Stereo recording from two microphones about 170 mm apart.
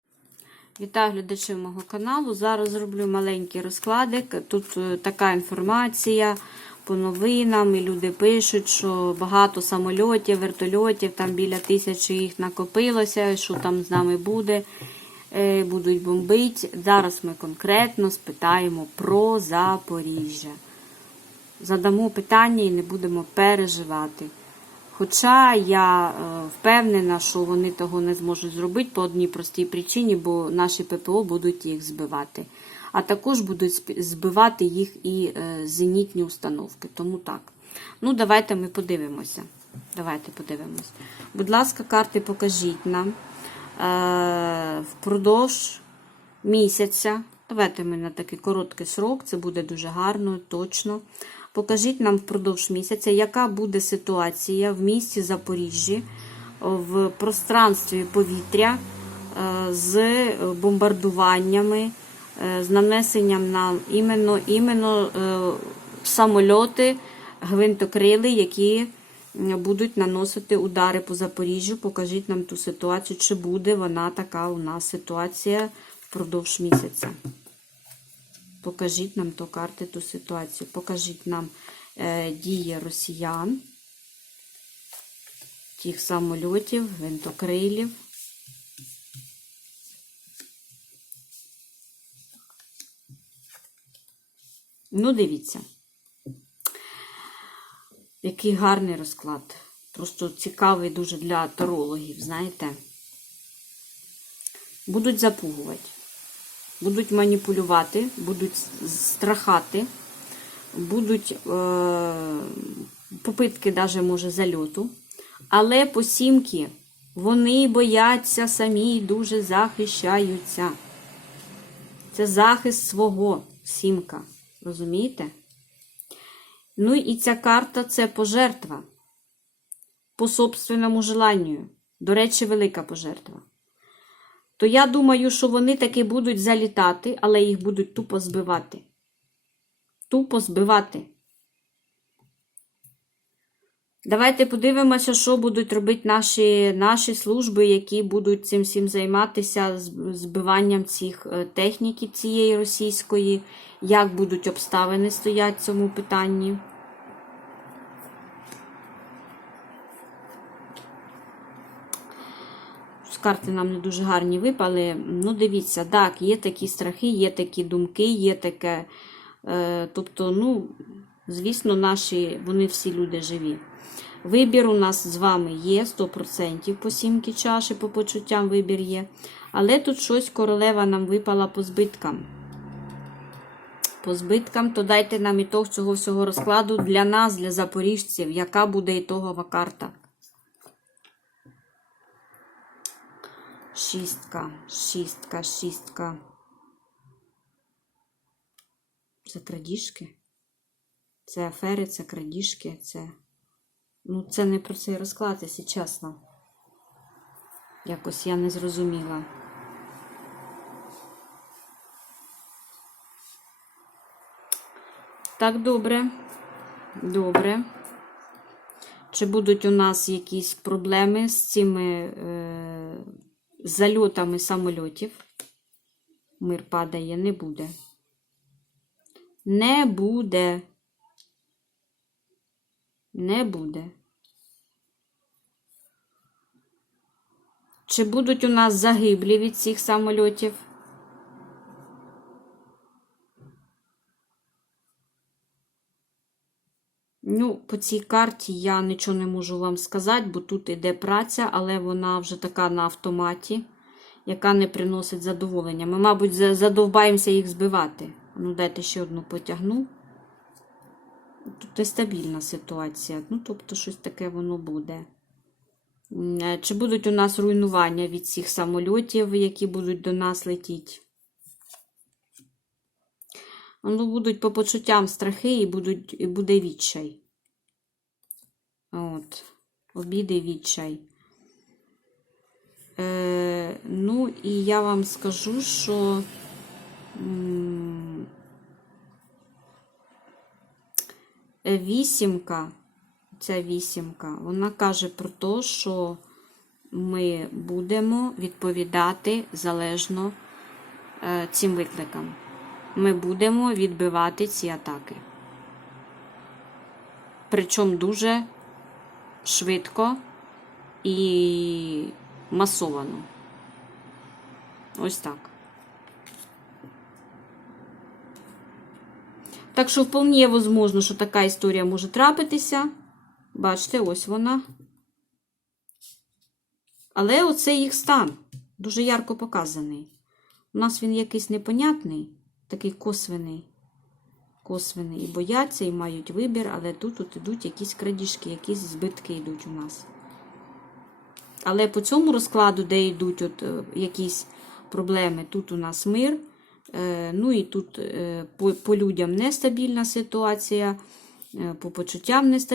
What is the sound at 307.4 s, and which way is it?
A woman's voice, centre (ahead or behind).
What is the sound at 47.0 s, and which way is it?
Speech, 5° left (ahead or behind).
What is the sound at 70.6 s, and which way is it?
Speech, 15° left (ahead or behind).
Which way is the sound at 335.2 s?
25° left (ahead or behind).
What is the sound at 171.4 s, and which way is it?
A woman's voice, 20° left (ahead or behind).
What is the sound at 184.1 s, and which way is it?
Speech, 20° left (ahead or behind).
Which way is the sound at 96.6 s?
15° left (ahead or behind).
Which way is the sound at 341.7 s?
20° left (ahead or behind).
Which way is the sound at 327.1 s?
15° left (ahead or behind).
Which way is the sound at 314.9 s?
Centre (ahead or behind).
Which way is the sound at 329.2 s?
25° left (ahead or behind).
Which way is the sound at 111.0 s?
15° left (ahead or behind).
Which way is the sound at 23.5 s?
20° right (ahead or behind).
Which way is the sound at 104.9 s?
20° left (ahead or behind).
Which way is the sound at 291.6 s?
20° left (ahead or behind).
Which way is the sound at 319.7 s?
25° left (ahead or behind).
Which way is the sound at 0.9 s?
Centre (ahead or behind).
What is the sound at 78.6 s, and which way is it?
Speech, 20° left (ahead or behind).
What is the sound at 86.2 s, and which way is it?
Speech, 30° left (ahead or behind).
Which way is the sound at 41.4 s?
15° left (ahead or behind).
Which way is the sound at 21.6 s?
15° right (ahead or behind).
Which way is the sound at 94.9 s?
20° left (ahead or behind).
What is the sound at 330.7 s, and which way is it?
Speech, 20° left (ahead or behind).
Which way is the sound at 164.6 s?
20° left (ahead or behind).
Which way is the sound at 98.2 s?
15° left (ahead or behind).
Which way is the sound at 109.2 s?
15° left (ahead or behind).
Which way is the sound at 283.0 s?
20° left (ahead or behind).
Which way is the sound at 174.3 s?
20° left (ahead or behind).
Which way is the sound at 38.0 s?
Centre (ahead or behind).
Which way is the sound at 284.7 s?
20° left (ahead or behind).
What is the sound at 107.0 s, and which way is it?
Speech, 20° left (ahead or behind).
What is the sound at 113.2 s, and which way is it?
Speech, 15° left (ahead or behind).